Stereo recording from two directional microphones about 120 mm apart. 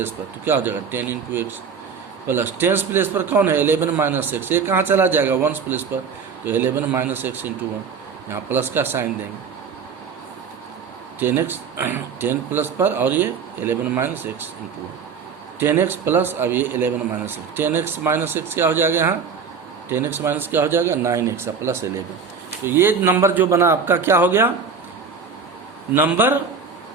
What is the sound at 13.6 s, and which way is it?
A man's voice, 20° right (ahead or behind).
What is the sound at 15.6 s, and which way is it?
A man's voice, 20° right (ahead or behind).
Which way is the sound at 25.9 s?
15° right (ahead or behind).